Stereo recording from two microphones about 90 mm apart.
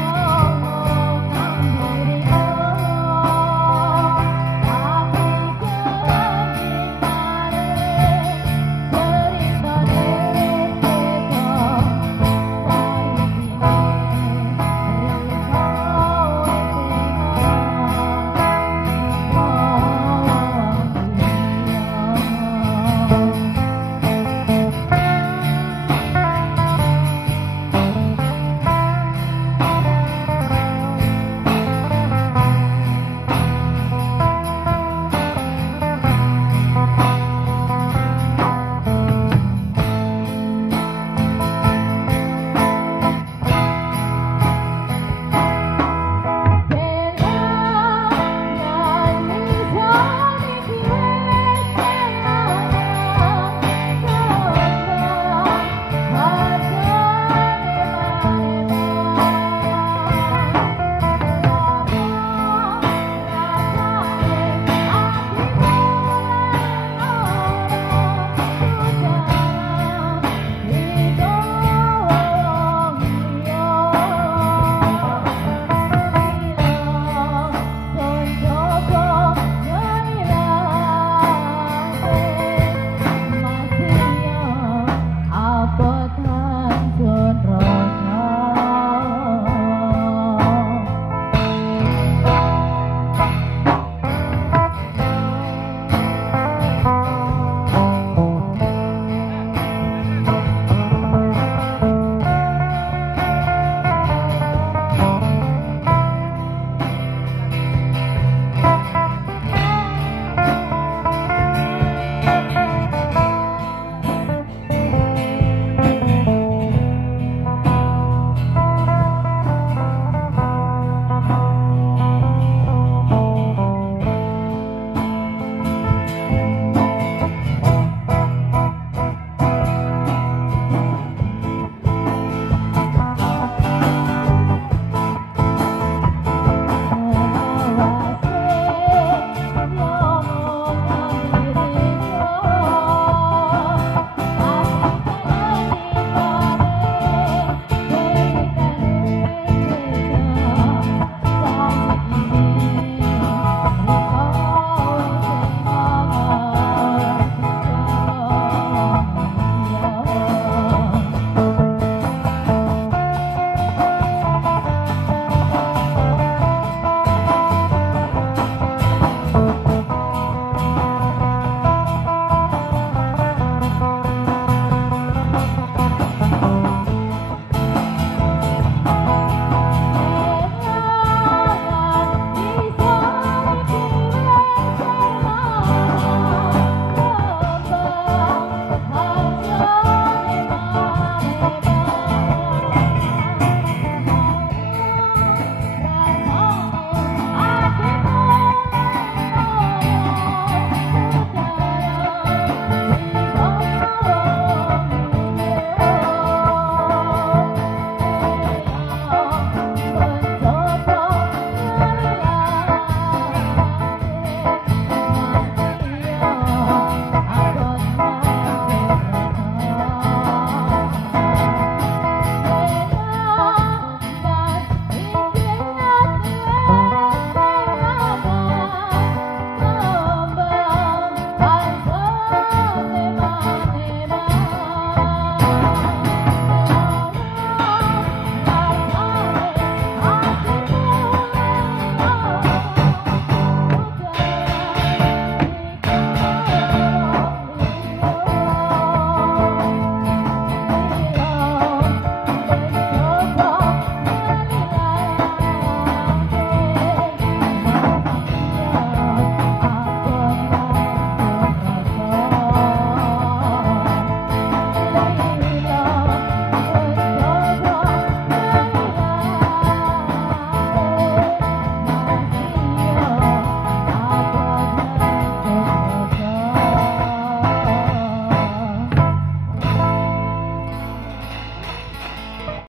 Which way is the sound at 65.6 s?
30° right (ahead or behind).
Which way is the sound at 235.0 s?
50° right (ahead or behind).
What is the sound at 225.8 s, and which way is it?
Music, 50° right (ahead or behind).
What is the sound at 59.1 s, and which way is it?
Music, 45° right (ahead or behind).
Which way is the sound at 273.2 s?
45° right (ahead or behind).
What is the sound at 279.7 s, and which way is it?
Music, 30° right (ahead or behind).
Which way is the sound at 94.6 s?
35° right (ahead or behind).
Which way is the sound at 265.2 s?
40° right (ahead or behind).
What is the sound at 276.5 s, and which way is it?
Music, 35° right (ahead or behind).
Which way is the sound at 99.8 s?
40° right (ahead or behind).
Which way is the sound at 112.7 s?
40° left (ahead or behind).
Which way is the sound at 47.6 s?
40° right (ahead or behind).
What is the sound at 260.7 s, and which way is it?
Music, 60° right (ahead or behind).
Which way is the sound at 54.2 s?
45° right (ahead or behind).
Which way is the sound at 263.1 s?
45° right (ahead or behind).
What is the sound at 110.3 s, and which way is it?
Music, 40° right (ahead or behind).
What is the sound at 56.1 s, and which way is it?
Music, 45° right (ahead or behind).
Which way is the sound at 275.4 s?
55° right (ahead or behind).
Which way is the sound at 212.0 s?
50° right (ahead or behind).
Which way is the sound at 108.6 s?
40° right (ahead or behind).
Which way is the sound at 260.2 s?
40° right (ahead or behind).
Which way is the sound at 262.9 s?
35° right (ahead or behind).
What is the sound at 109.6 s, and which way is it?
Music, 20° right (ahead or behind).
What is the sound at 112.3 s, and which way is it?
Music, 20° left (ahead or behind).